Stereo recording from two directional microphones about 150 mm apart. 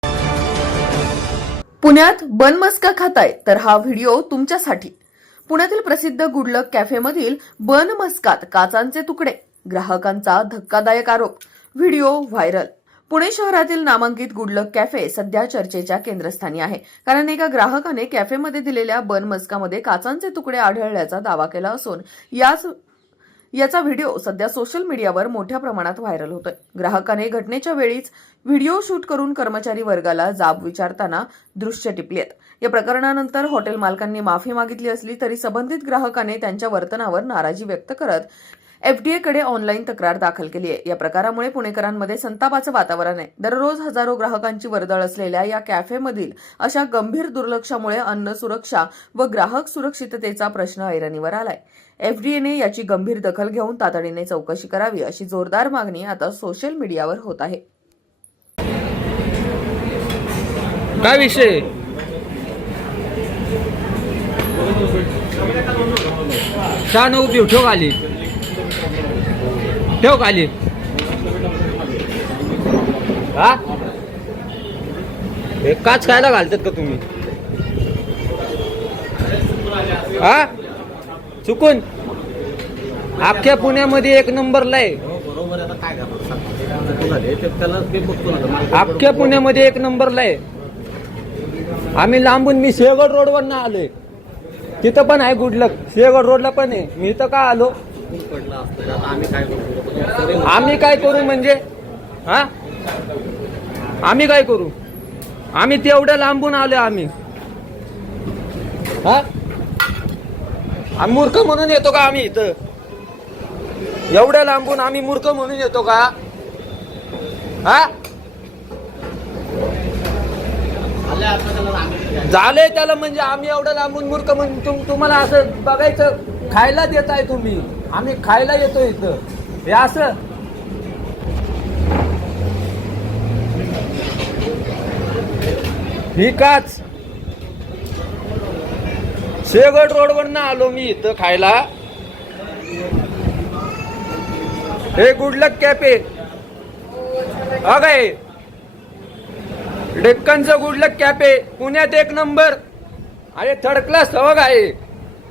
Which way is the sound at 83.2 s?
5° left (ahead or behind).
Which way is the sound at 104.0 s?
5° left (ahead or behind).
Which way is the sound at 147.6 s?
10° right (ahead or behind).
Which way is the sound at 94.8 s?
15° left (ahead or behind).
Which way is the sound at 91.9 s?
10° left (ahead or behind).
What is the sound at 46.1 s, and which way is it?
Speech, 15° right (ahead or behind).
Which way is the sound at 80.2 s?
Centre (ahead or behind).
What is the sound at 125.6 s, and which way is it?
A man's voice, 30° left (ahead or behind).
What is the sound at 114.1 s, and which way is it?
A man's voice, 15° right (ahead or behind).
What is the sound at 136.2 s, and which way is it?
A man's voice, 15° right (ahead or behind).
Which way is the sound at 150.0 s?
5° right (ahead or behind).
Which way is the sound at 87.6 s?
15° left (ahead or behind).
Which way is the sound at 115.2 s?
5° left (ahead or behind).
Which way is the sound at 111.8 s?
5° right (ahead or behind).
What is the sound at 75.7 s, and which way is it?
A man's voice, centre (ahead or behind).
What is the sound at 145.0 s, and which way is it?
A man's voice, 15° right (ahead or behind).